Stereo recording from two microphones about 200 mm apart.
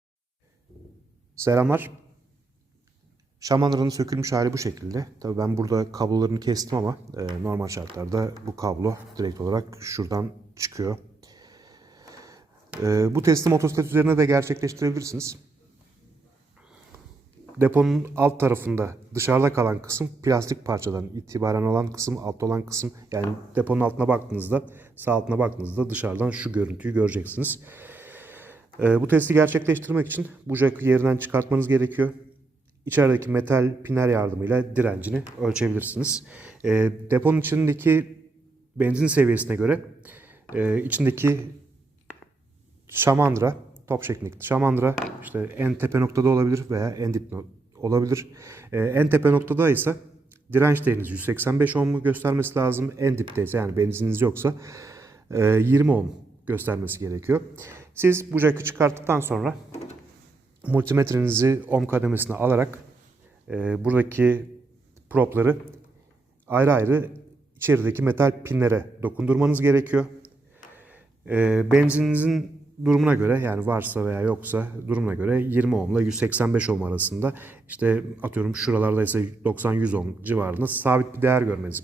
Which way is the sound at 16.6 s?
5° right (ahead or behind).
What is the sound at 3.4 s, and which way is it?
Speech, 20° right (ahead or behind).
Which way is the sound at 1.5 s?
10° right (ahead or behind).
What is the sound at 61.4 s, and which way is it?
Speech, 10° right (ahead or behind).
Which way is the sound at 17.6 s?
10° right (ahead or behind).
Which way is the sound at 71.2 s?
5° right (ahead or behind).